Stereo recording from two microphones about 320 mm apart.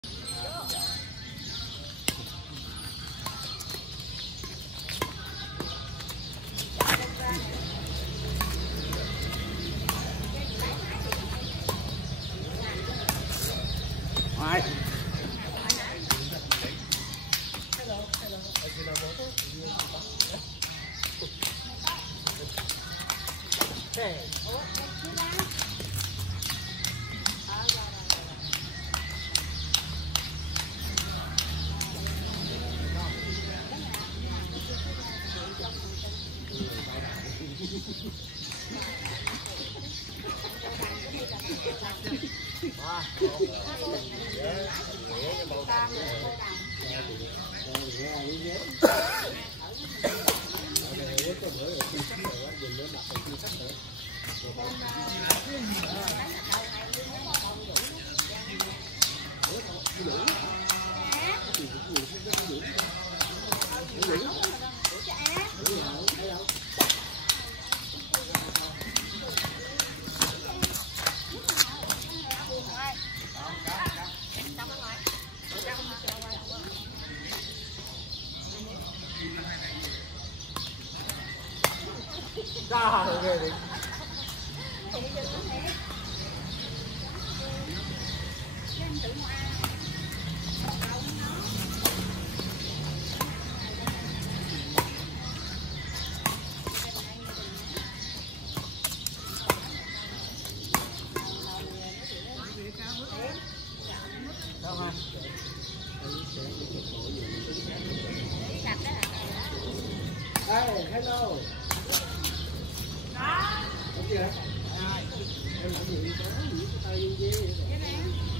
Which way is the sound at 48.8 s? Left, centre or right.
Centre.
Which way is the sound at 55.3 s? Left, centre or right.
Centre.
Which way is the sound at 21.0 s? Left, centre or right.
Centre.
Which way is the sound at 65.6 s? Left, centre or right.
Centre.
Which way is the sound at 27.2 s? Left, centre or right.
Centre.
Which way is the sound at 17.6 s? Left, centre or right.
Centre.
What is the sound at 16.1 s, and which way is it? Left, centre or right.
Music, centre.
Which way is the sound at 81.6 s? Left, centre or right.
Centre.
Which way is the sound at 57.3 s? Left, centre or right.
Centre.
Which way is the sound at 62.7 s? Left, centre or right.
Centre.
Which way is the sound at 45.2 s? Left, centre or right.
Left.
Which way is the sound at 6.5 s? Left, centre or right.
Centre.